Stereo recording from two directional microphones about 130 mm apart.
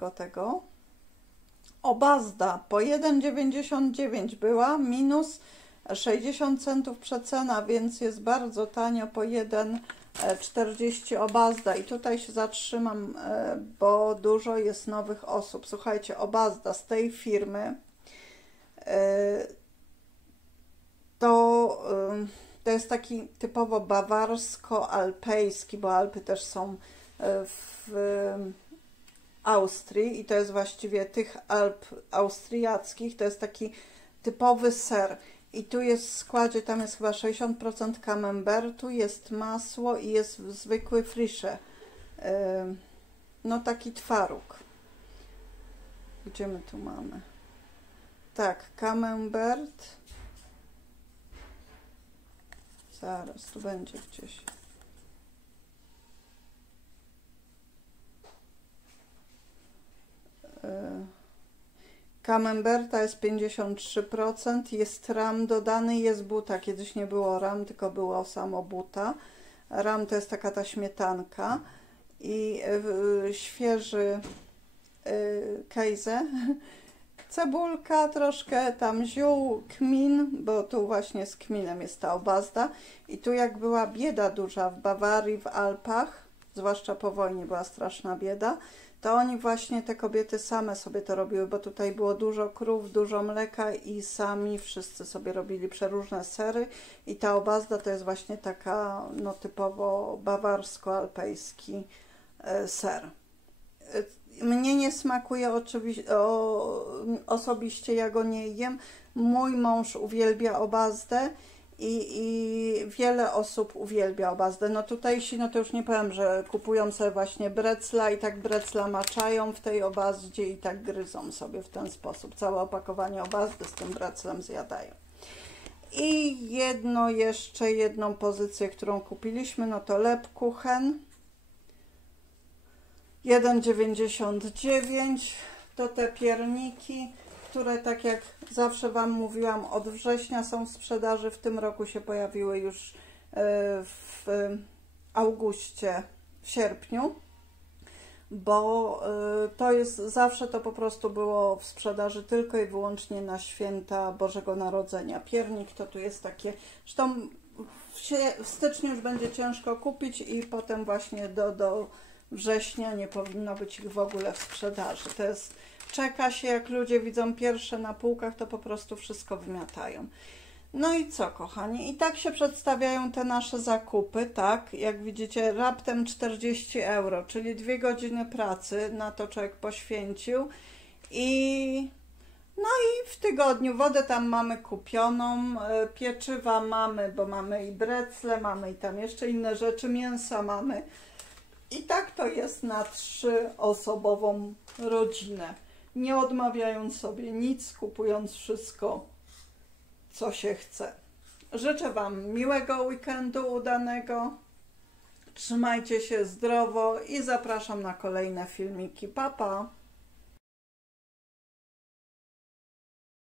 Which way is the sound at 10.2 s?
20° right (ahead or behind).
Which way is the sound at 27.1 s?
15° left (ahead or behind).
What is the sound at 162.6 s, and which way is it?
Speech, centre (ahead or behind).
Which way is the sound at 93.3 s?
Centre (ahead or behind).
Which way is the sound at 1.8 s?
Centre (ahead or behind).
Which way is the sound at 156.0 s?
50° right (ahead or behind).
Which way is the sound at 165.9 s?
Centre (ahead or behind).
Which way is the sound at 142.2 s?
20° right (ahead or behind).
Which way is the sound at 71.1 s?
Centre (ahead or behind).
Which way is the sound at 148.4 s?
20° right (ahead or behind).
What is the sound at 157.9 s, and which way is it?
A woman's voice, 55° right (ahead or behind).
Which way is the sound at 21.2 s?
Centre (ahead or behind).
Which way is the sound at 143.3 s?
20° right (ahead or behind).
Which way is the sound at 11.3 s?
Centre (ahead or behind).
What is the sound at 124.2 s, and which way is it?
Speech, centre (ahead or behind).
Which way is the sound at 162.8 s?
15° left (ahead or behind).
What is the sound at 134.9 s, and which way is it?
Speech, 30° right (ahead or behind).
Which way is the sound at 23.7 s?
Centre (ahead or behind).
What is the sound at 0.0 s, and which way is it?
Speech, 5° right (ahead or behind).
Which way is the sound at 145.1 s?
20° right (ahead or behind).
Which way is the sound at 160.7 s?
25° right (ahead or behind).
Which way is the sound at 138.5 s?
30° right (ahead or behind).